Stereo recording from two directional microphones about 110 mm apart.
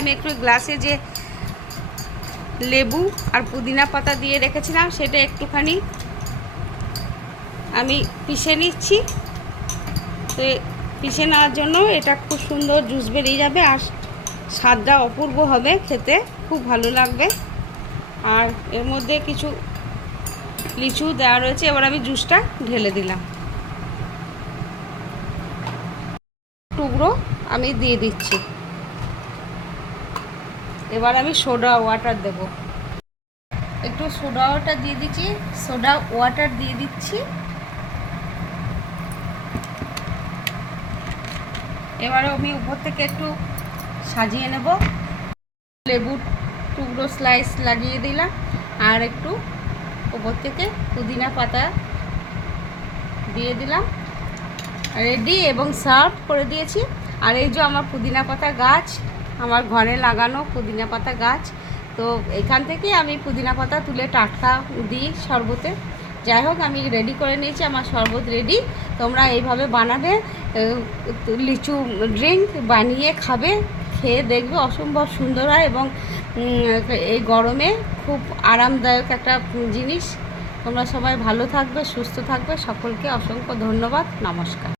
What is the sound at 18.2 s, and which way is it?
Speech, 65° left (ahead or behind).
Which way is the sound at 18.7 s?
85° left.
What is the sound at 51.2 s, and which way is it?
Speech, 50° left (ahead or behind).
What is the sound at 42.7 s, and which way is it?
Speech, 20° left (ahead or behind).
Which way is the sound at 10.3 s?
60° left (ahead or behind).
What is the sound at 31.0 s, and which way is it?
Speech, 55° left (ahead or behind).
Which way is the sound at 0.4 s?
30° left (ahead or behind).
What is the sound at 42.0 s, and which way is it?
Speech, 15° left (ahead or behind).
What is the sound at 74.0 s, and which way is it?
A woman's voice, 45° left (ahead or behind).